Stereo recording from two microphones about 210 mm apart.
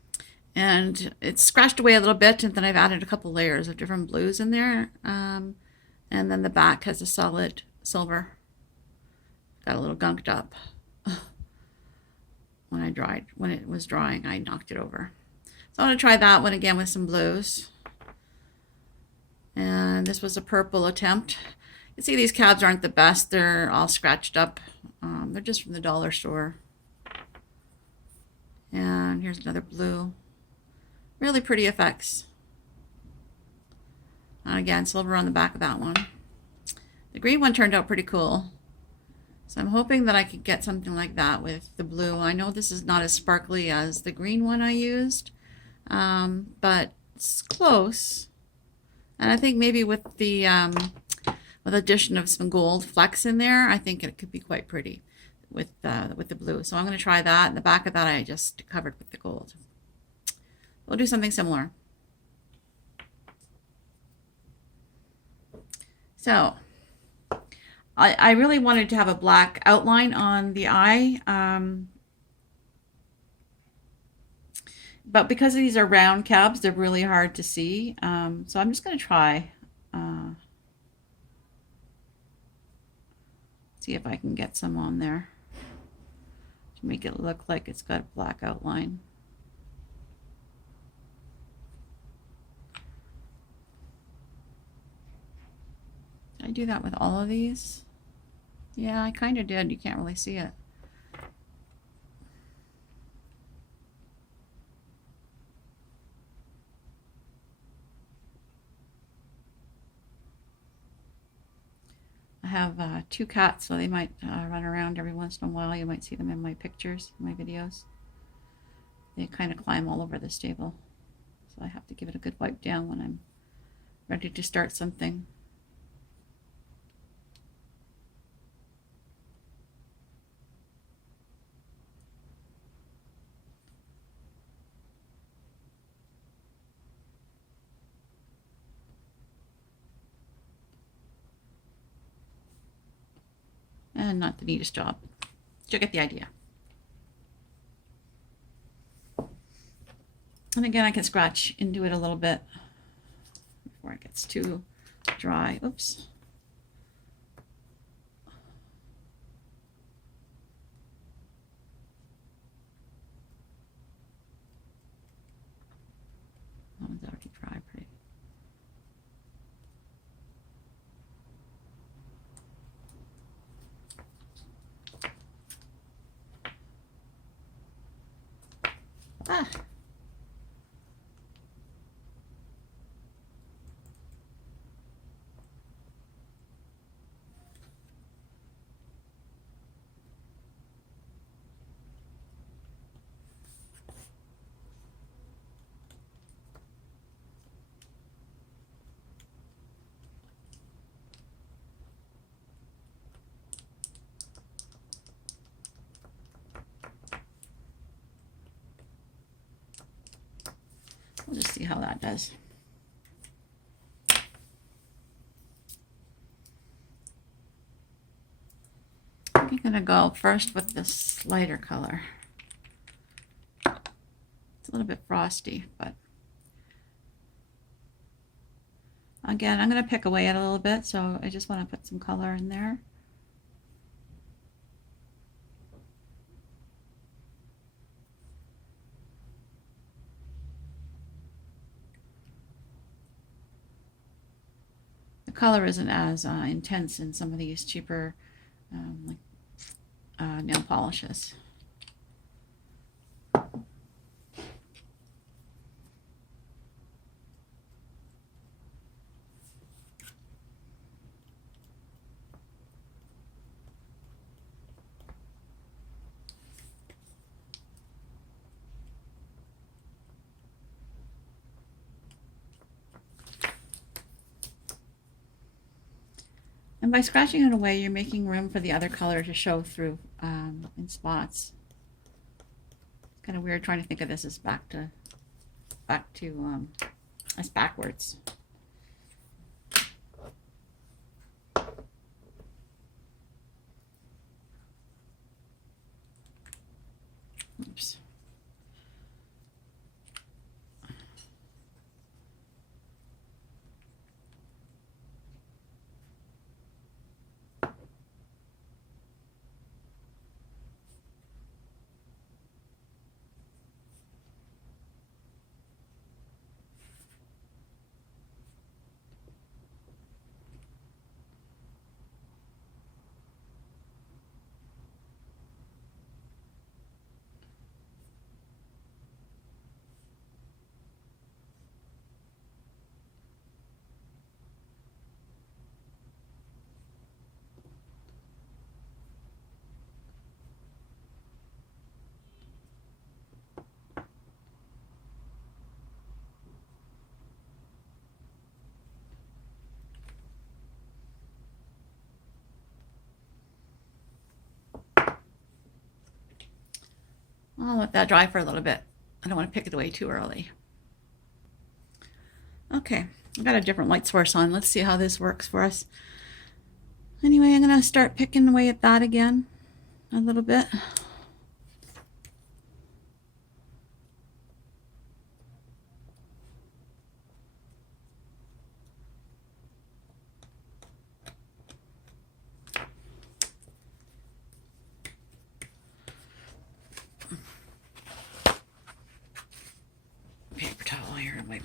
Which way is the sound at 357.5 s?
50° left (ahead or behind).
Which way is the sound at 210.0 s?
5° right (ahead or behind).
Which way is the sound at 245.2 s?
50° left (ahead or behind).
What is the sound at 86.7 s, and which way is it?
A woman's voice, 50° left (ahead or behind).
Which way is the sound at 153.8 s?
45° left (ahead or behind).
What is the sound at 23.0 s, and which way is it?
A woman's voice, 55° left (ahead or behind).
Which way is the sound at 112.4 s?
45° left (ahead or behind).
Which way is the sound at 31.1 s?
55° left (ahead or behind).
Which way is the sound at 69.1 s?
50° left (ahead or behind).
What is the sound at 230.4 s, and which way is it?
Speech, 45° left (ahead or behind).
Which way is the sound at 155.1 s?
50° left (ahead or behind).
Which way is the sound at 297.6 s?
50° left (ahead or behind).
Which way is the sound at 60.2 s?
55° left (ahead or behind).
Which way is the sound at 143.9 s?
50° left (ahead or behind).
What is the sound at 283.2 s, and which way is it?
Speech, 45° left (ahead or behind).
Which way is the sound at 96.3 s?
50° left (ahead or behind).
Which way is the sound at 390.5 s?
50° left (ahead or behind).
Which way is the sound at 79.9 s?
45° left (ahead or behind).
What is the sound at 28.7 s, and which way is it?
Speech, 55° left (ahead or behind).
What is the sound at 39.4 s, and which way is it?
A woman's voice, 55° left (ahead or behind).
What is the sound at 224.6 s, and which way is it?
Speech, 50° left (ahead or behind).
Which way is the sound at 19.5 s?
55° left (ahead or behind).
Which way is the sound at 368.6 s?
50° left (ahead or behind).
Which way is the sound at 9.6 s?
55° left (ahead or behind).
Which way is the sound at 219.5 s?
50° left (ahead or behind).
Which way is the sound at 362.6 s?
55° left (ahead or behind).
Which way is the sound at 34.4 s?
55° left (ahead or behind).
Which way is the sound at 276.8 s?
45° left (ahead or behind).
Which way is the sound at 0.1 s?
55° left (ahead or behind).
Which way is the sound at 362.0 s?
50° left (ahead or behind).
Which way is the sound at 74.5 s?
50° left (ahead or behind).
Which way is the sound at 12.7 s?
55° left (ahead or behind).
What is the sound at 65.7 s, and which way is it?
Computer keyboard, 50° left (ahead or behind).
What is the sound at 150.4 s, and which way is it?
Speech, 50° left (ahead or behind).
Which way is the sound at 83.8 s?
50° left (ahead or behind).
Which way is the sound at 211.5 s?
50° left (ahead or behind).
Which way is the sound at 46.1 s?
55° left (ahead or behind).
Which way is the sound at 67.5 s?
50° left (ahead or behind).